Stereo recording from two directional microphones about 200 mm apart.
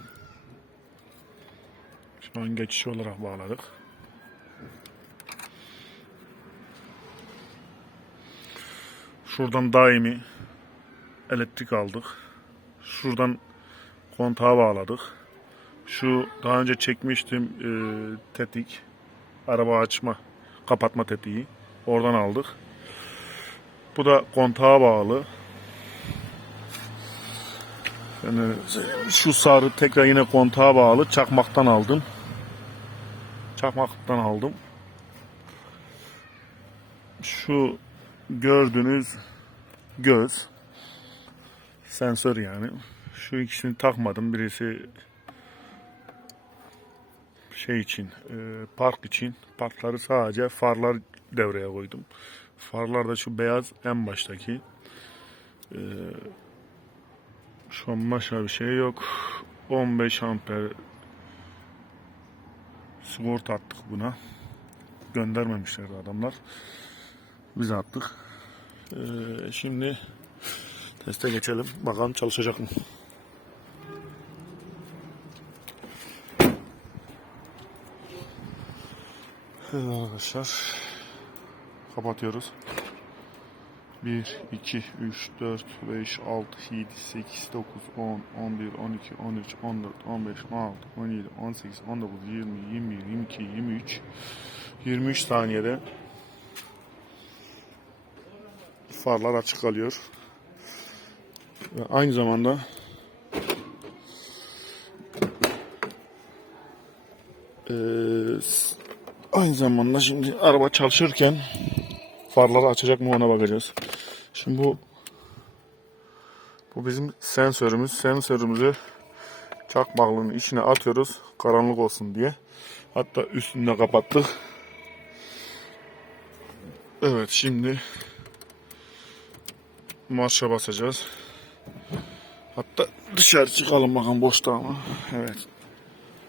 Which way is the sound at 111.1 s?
25° left (ahead or behind).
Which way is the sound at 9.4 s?
10° left (ahead or behind).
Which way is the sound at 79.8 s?
20° left (ahead or behind).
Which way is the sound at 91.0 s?
5° left (ahead or behind).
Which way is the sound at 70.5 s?
40° left (ahead or behind).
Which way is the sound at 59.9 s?
5° right (ahead or behind).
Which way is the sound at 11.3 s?
10° left (ahead or behind).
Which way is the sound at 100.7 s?
15° left (ahead or behind).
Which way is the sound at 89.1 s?
5° left (ahead or behind).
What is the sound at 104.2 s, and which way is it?
Printer, 20° left (ahead or behind).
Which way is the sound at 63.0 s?
10° left (ahead or behind).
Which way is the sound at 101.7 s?
25° left (ahead or behind).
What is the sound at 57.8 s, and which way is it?
Speech, 5° right (ahead or behind).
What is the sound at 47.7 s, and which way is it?
Speech, 5° right (ahead or behind).